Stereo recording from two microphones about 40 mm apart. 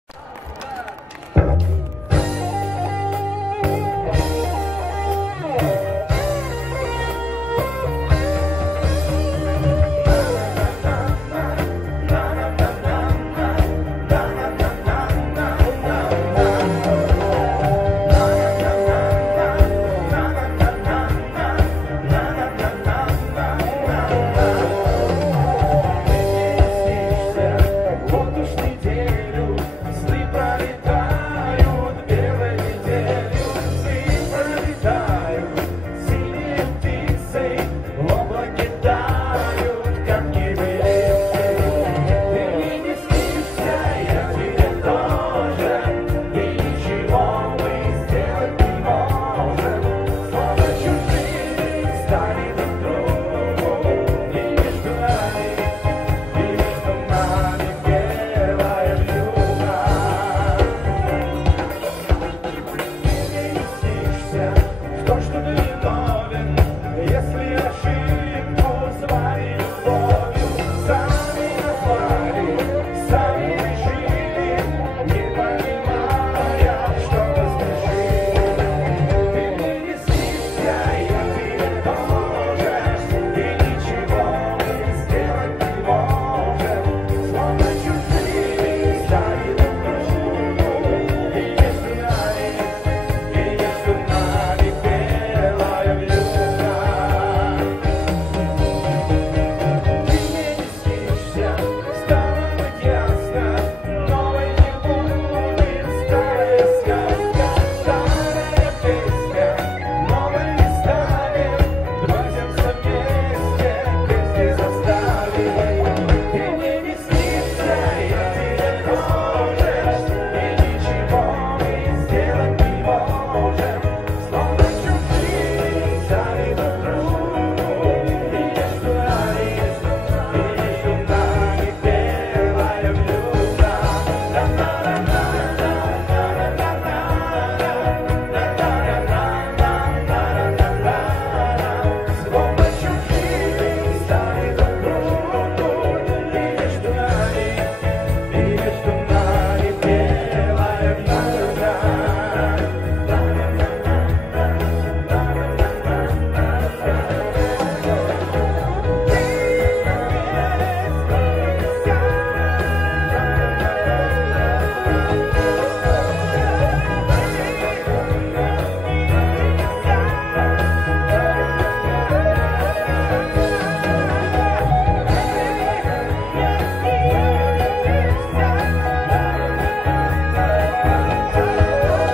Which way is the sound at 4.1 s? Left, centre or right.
Right.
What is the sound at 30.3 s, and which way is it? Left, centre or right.
Music, right.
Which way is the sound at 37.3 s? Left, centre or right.
Right.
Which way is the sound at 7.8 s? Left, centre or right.
Right.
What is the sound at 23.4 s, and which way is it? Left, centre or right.
Music, centre.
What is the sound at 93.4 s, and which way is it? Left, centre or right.
Music, right.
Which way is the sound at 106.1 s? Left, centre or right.
Right.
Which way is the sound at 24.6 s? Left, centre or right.
Right.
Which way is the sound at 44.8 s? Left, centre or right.
Centre.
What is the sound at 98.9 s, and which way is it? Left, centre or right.
Music, right.